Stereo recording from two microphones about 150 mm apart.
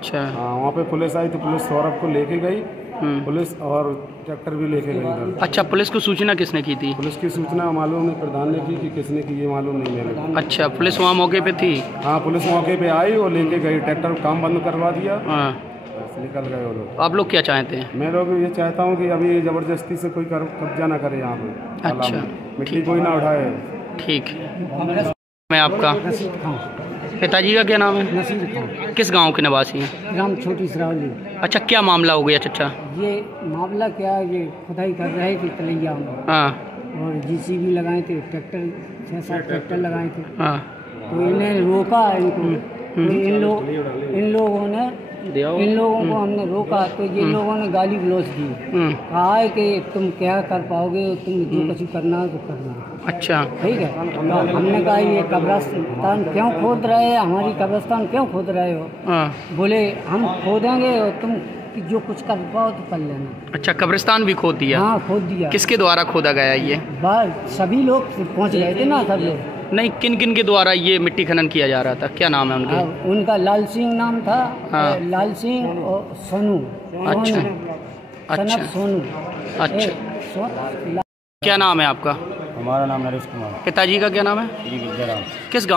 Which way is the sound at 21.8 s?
Centre (ahead or behind).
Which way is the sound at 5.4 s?
5° right (ahead or behind).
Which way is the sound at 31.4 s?
10° right (ahead or behind).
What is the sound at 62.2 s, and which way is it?
A man's voice, 10° right (ahead or behind).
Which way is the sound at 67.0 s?
20° right (ahead or behind).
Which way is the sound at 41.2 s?
20° left (ahead or behind).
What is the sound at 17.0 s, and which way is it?
A man's voice, centre (ahead or behind).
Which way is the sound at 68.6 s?
5° right (ahead or behind).